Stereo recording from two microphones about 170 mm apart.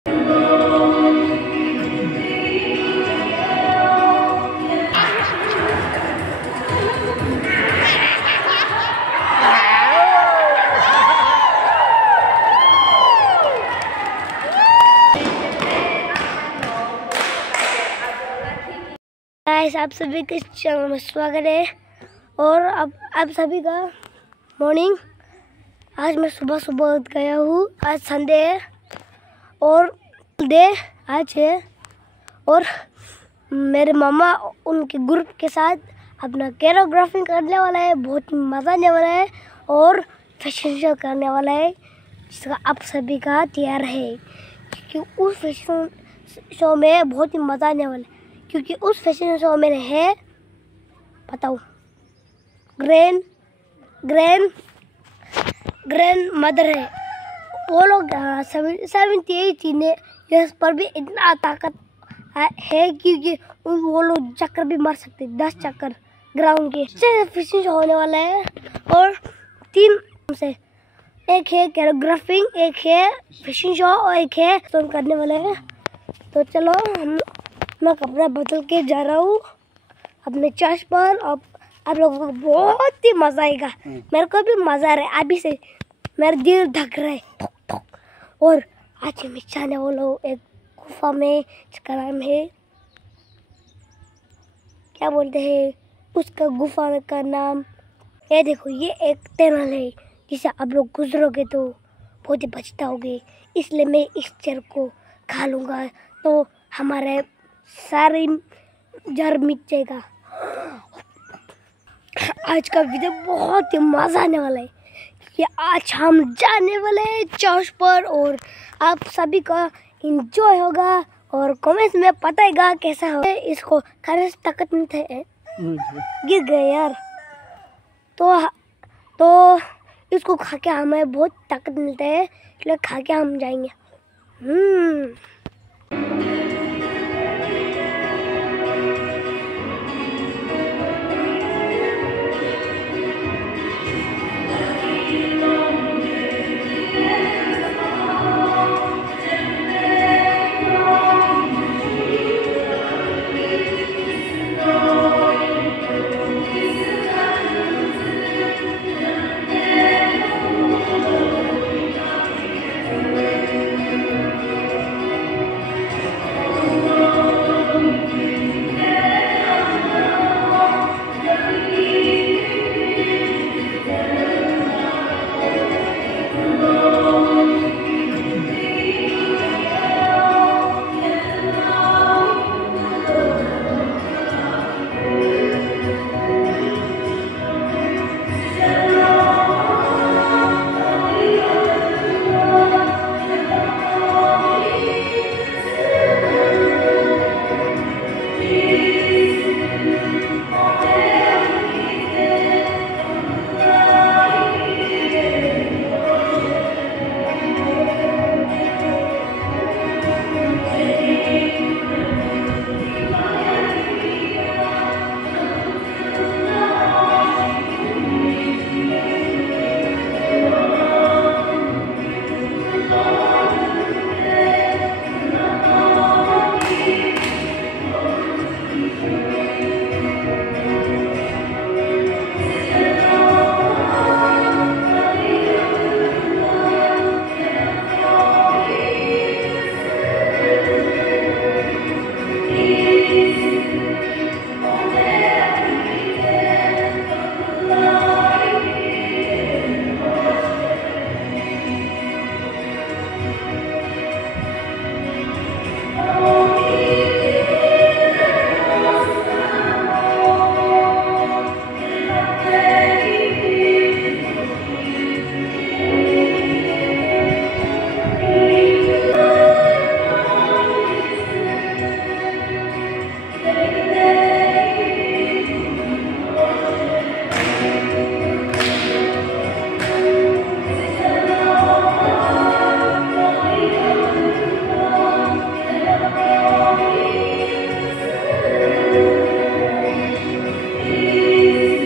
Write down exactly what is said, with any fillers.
Guys, आप सभी के चैनल में स्वागत है। और अब आप सभी का मॉर्निंग। आज मैं सुबह सुबह उठ गया हूँ। आज संडे है और डे आज है। और मेरे मामा उनके ग्रुप के साथ अपना कोरियोग्राफी करने वाला है। बहुत मज़ा आने वाला है और फैशन शो करने वाला है, जिसका आप सभी का तैयार है। क्योंकि उस फैशन शो में बहुत ही मज़ा आने वाला है। क्योंकि उस फैशन शो में है, बताओ, ग्रैंड ग्रैंड ग्रैंड मदर है। वो लोग सेवेंटी एट ईयर्स पर भी इतना ताकत है क्योंकि वो लोग चक्कर भी मार सकते, दस चक्कर ग्राउंड के। फैशन शो होने वाला है और तीन से एक है कोरियोग्राफी, एक है फैशन शो और एक है तो करने वाले हैं। तो चलो, हम मैं कपड़ा बदल के जा रहा हूँ अपने चर्च पर। अब आप लोगों को बहुत ही मज़ा आएगा। मेरे को भी मज़ा आ रहा है, अभी से मेरा दिल धक रहा है ठुक ठुक। और आज मैं जाने वाला हूँ एक गुफा में, जिसका नाम है, क्या बोलते हैं उसका गुफा का नाम, ये देखो, ये एक टनल है जिसे आप लोग गुजरोगे तो बहुत ही बचताओगे। इसलिए मैं इस चेयर को खा लूँगा तो हमारे सारे जर मिट जाएगा। आज का वीडियो बहुत ही मज़ा आने वाला है कि आज हम जाने वाले हैं चर्च पर और आप सभी का एंजॉय होगा और कमेंट्स में बताएगा कैसा हो। इसको खाने से ताकत नहीं थे, गिर गए यार, तो तो इसको खा के हमें बहुत ताकत मिलता है, इसलिए खा के हम जाएंगे। हम्म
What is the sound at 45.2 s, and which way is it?
Speech, 5° left (ahead or behind).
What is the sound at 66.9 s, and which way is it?
A child's voice, 20° right (ahead or behind).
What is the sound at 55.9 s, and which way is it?
A woman's voice, 10° right (ahead or behind).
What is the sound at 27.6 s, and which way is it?
Speech, 10° right (ahead or behind).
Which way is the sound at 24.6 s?
Centre (ahead or behind).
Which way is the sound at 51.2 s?
Centre (ahead or behind).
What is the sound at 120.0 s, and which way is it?
A child's voice, 15° right (ahead or behind).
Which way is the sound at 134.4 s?
5° right (ahead or behind).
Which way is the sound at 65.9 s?
15° right (ahead or behind).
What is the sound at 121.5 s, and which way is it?
A woman's voice, centre (ahead or behind).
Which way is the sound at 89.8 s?
10° right (ahead or behind).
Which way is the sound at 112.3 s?
5° right (ahead or behind).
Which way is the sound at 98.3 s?
Centre (ahead or behind).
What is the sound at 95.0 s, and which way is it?
A woman's voice, 10° right (ahead or behind).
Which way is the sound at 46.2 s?
Centre (ahead or behind).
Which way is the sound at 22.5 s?
Centre (ahead or behind).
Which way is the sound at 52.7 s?
Centre (ahead or behind).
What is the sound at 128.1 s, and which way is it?
A woman's voice, centre (ahead or behind).